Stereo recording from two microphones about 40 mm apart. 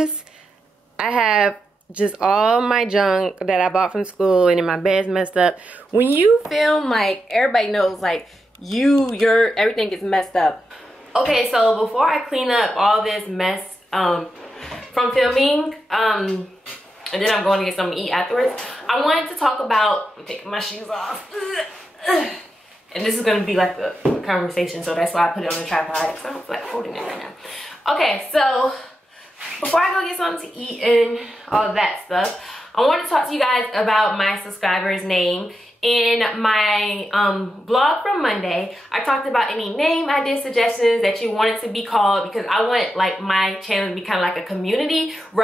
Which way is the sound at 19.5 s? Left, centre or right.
Centre.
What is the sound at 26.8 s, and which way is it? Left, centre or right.
A woman's voice, centre.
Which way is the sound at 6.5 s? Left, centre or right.
Centre.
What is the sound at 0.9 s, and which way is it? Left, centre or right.
Speech, right.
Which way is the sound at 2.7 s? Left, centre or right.
Centre.